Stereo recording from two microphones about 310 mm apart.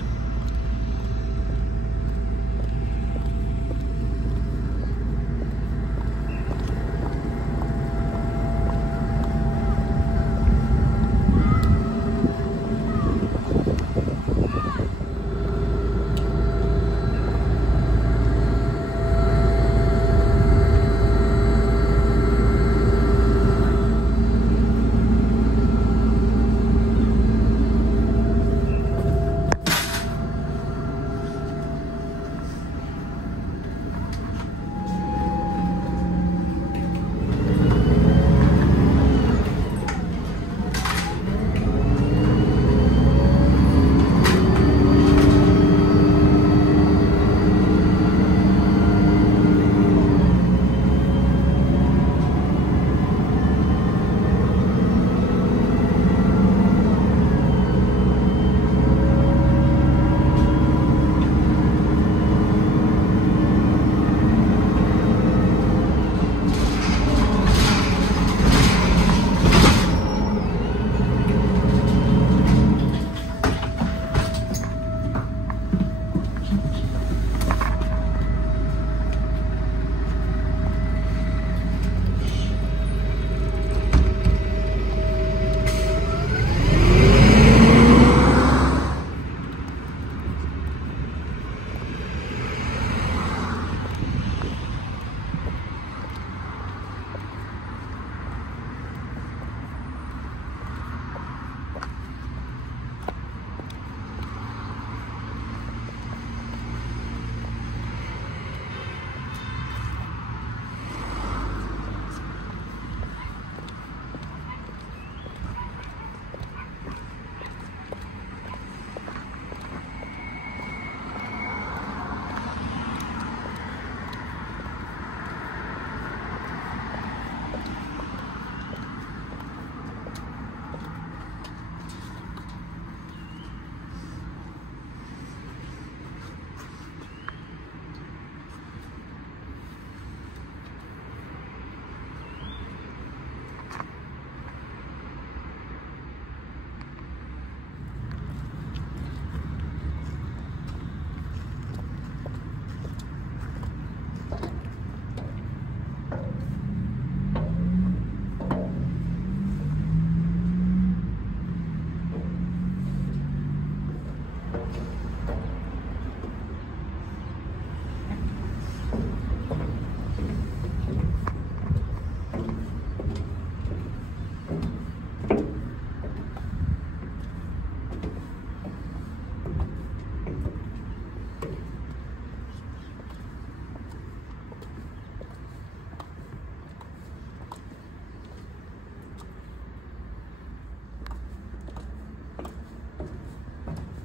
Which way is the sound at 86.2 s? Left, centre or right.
Right.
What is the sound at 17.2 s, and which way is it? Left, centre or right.
Vehicle, centre.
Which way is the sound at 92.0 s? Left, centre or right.
Right.